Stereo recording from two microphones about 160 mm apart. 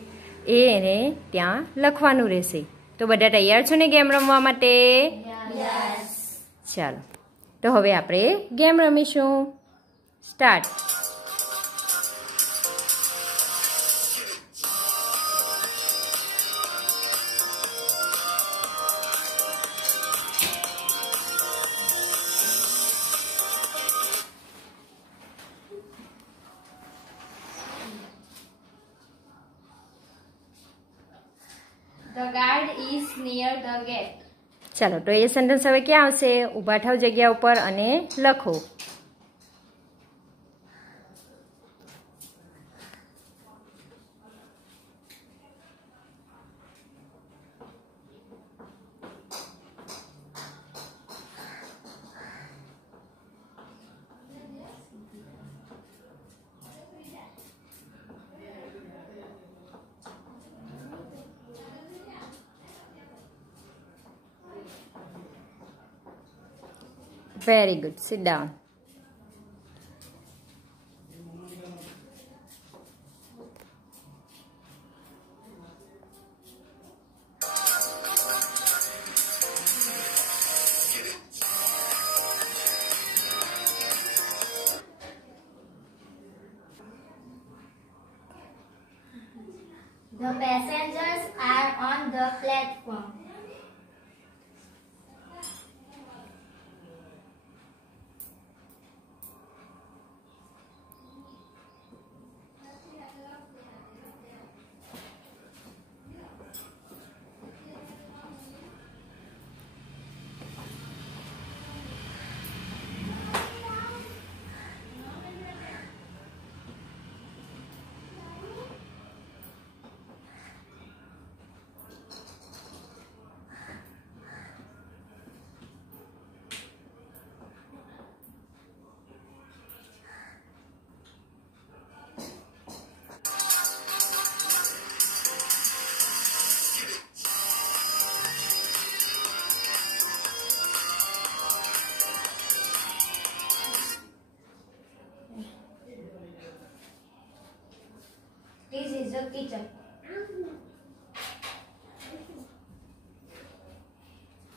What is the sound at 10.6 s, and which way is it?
Music, 50° right (ahead or behind).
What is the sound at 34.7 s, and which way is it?
A woman's voice, 15° right (ahead or behind).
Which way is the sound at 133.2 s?
60° right (ahead or behind).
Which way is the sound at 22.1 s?
50° right (ahead or behind).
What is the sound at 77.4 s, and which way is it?
Music, 55° right (ahead or behind).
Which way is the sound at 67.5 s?
20° right (ahead or behind).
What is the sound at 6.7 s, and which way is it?
A woman's voice, 10° right (ahead or behind).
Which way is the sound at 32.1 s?
Centre (ahead or behind).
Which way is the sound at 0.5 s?
10° right (ahead or behind).